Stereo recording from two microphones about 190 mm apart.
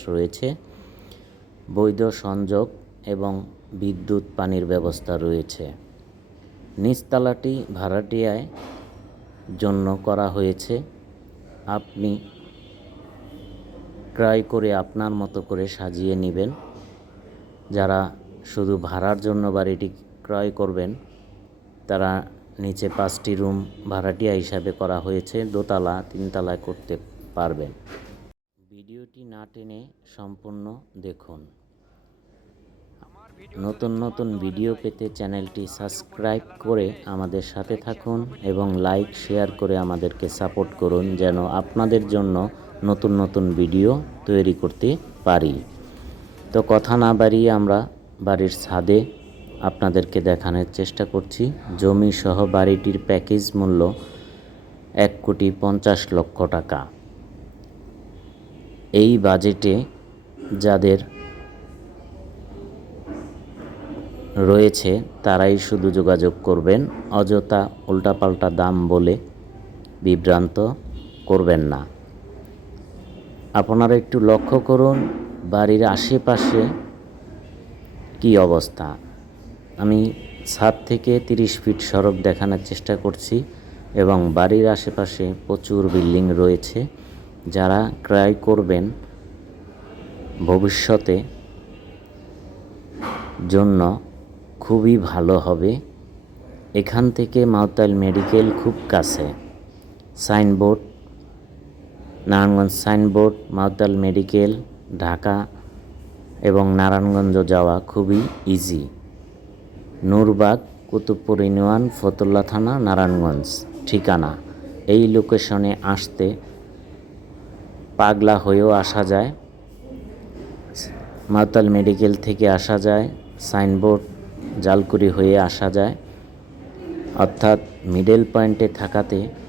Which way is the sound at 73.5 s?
20° right (ahead or behind).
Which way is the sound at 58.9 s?
20° right (ahead or behind).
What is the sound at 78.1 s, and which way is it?
Speech, 20° right (ahead or behind).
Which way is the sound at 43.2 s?
20° right (ahead or behind).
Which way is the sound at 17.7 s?
20° right (ahead or behind).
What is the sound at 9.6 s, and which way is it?
A man's voice, 15° right (ahead or behind).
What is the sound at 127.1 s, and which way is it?
Speech, 20° right (ahead or behind).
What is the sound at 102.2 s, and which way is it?
Speech, 15° right (ahead or behind).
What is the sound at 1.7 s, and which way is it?
A man's voice, 20° right (ahead or behind).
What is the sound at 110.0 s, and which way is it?
Speech, 15° right (ahead or behind).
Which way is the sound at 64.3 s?
20° right (ahead or behind).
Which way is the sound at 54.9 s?
15° right (ahead or behind).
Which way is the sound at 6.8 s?
20° right (ahead or behind).